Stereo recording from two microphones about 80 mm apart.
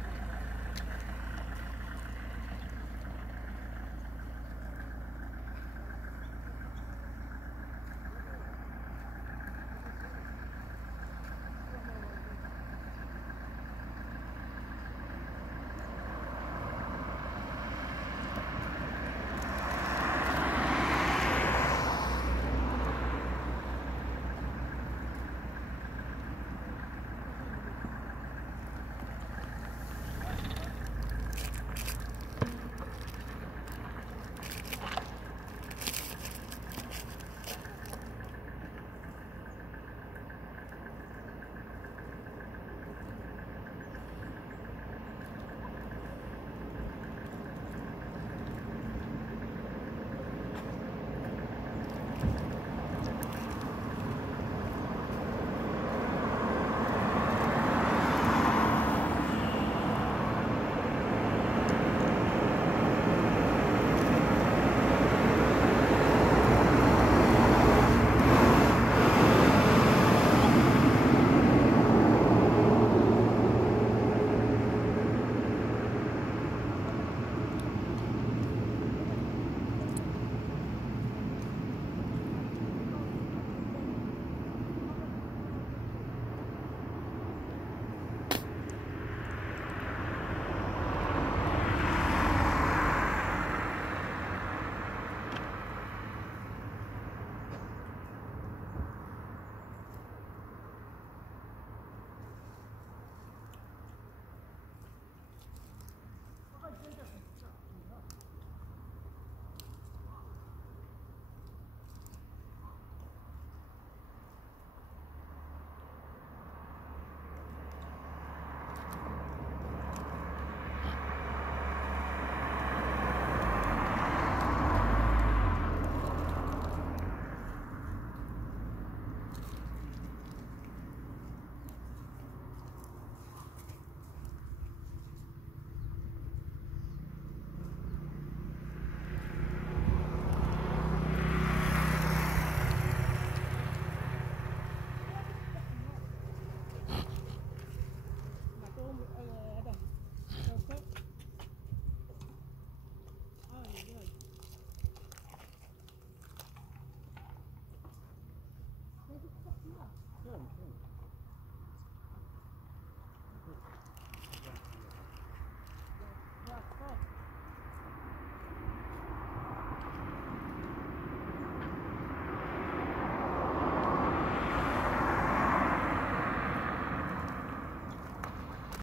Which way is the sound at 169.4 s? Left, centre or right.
Centre.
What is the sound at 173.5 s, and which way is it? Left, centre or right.
Vehicle, centre.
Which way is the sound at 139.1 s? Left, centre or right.
Centre.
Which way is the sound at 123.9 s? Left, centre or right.
Centre.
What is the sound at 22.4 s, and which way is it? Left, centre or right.
Vehicle, left.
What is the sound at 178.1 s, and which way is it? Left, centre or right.
Vehicle, right.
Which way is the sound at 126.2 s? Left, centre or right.
Centre.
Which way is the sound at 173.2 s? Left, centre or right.
Centre.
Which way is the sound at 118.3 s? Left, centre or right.
Right.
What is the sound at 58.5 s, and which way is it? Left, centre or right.
Vehicle, left.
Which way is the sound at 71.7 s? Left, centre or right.
Left.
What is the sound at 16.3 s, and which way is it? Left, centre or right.
Vehicle, right.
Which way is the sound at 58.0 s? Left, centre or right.
Centre.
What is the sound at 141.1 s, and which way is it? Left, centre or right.
Vehicle, centre.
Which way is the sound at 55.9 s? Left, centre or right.
Right.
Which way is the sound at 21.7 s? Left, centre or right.
Left.